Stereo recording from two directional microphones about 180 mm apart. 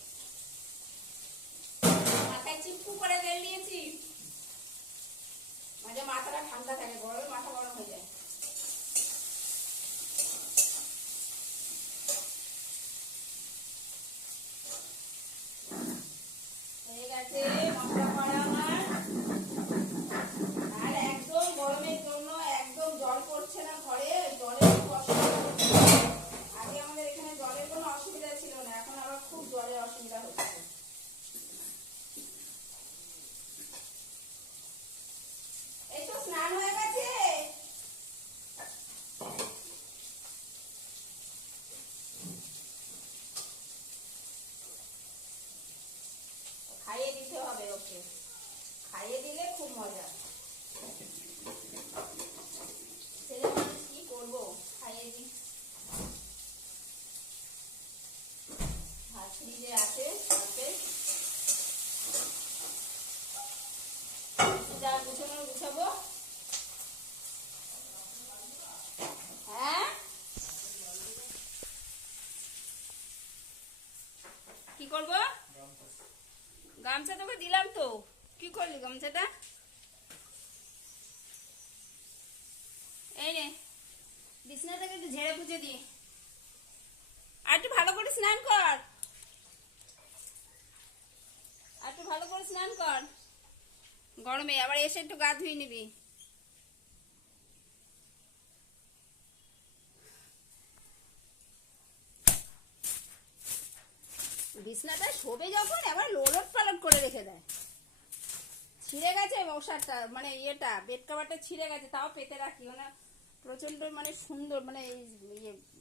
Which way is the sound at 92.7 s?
30° left (ahead or behind).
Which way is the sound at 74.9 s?
10° left (ahead or behind).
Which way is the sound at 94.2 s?
5° left (ahead or behind).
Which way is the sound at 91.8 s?
25° left (ahead or behind).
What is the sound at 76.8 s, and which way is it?
A woman's voice, 15° left (ahead or behind).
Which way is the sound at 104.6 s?
20° left (ahead or behind).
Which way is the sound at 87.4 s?
15° left (ahead or behind).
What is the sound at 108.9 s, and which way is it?
A woman's voice, 20° left (ahead or behind).